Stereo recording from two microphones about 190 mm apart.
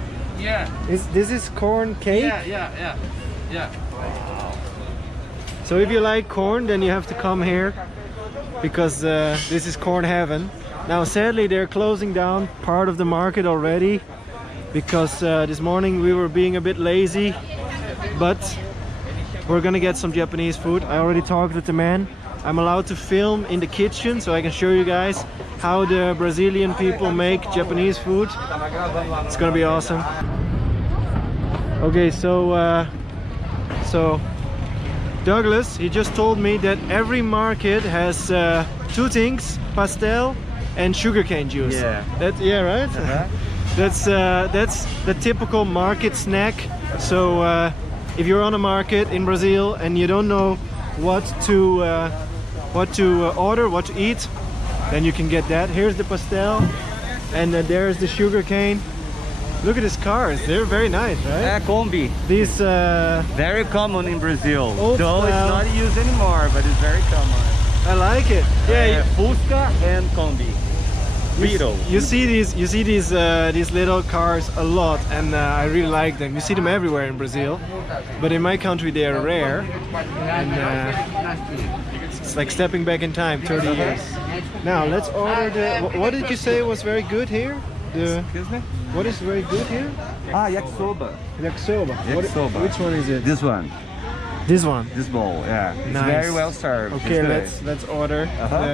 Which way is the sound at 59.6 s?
Centre (ahead or behind).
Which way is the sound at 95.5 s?
5° right (ahead or behind).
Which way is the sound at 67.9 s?
Centre (ahead or behind).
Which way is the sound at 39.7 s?
Centre (ahead or behind).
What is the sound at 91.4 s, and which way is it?
Speech, centre (ahead or behind).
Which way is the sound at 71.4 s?
Centre (ahead or behind).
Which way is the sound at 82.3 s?
Centre (ahead or behind).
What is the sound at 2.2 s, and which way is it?
Speech, centre (ahead or behind).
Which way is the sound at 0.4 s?
Centre (ahead or behind).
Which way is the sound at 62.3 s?
30° right (ahead or behind).